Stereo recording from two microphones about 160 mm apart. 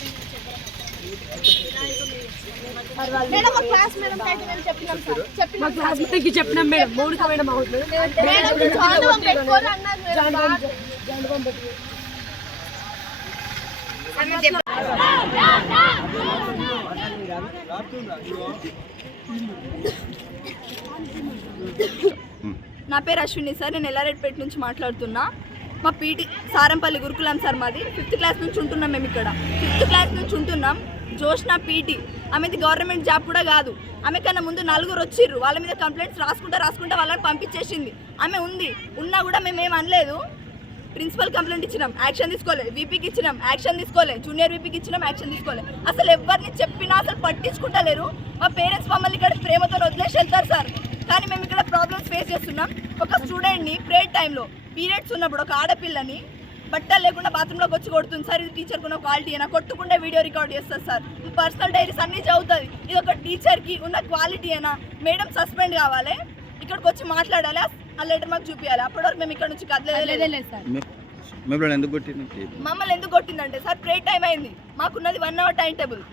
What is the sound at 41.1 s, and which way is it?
Speech, 35° left (ahead or behind).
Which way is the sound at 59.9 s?
5° left (ahead or behind).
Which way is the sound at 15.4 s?
5° left (ahead or behind).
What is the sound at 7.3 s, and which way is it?
Speech, 20° left (ahead or behind).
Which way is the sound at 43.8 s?
30° left (ahead or behind).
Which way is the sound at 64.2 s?
5° left (ahead or behind).